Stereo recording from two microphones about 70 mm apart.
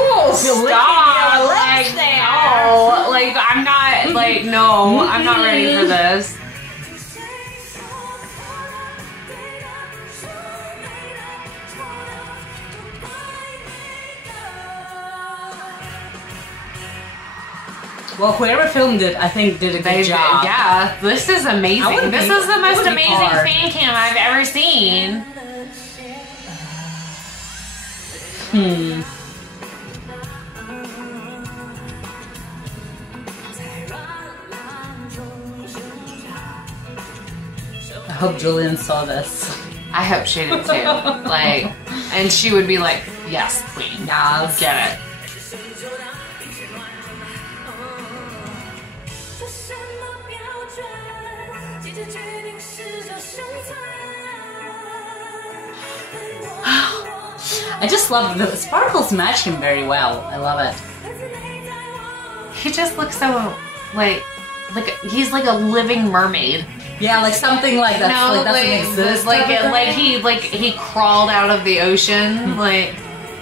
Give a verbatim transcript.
Oh, stop! Like, no, like I'm not. Like, no, I'm not ready for this. Well, whoever filmed it, I think did a good they job. Did, yeah, this is amazing. This be, is the most amazing fan cam I've ever seen. Hmm. I hope Julian saw this. I hope she did too. Like, and she would be like, "Yes, queen. Yes. Get it." I just love the sparkles match him very well. I love it. He just looks so like like he's like a living mermaid. Yeah, like something like that. No, like, that like, doesn't exist. Like it, like he like he crawled out of the ocean. Like.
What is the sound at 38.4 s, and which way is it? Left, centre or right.
Music, left.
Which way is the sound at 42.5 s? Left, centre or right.
Right.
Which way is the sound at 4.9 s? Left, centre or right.
Right.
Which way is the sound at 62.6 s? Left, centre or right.
Right.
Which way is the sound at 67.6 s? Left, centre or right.
Left.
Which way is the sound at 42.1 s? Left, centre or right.
Right.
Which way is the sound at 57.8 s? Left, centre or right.
Left.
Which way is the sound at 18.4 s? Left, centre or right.
Left.